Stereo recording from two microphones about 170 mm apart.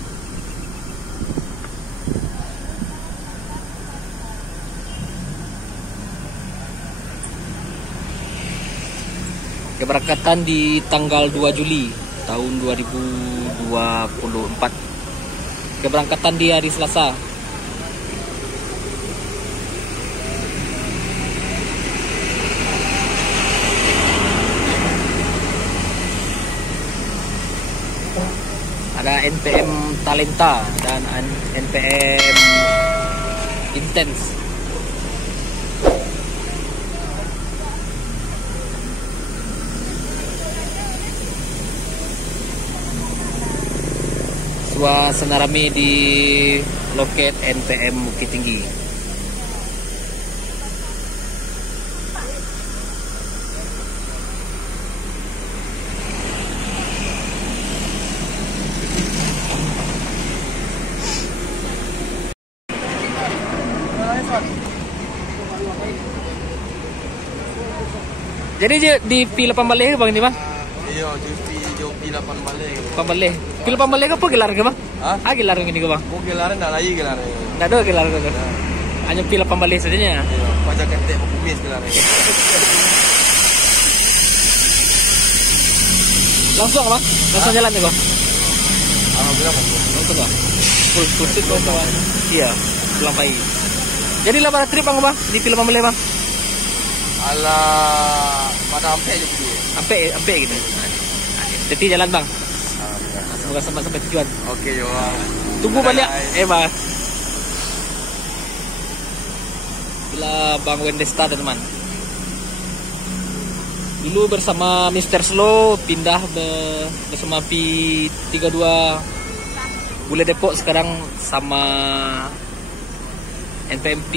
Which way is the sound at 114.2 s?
30° right (ahead or behind).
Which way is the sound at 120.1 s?
15° right (ahead or behind).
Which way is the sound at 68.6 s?
10° right (ahead or behind).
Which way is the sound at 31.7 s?
15° right (ahead or behind).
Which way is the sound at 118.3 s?
30° right (ahead or behind).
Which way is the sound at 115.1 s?
20° right (ahead or behind).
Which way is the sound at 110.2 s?
30° right (ahead or behind).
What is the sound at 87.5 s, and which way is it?
Speech, 15° right (ahead or behind).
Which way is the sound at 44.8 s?
15° right (ahead or behind).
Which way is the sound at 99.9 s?
15° right (ahead or behind).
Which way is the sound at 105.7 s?
Centre (ahead or behind).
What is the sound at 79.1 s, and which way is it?
Speech, 25° right (ahead or behind).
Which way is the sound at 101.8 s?
10° right (ahead or behind).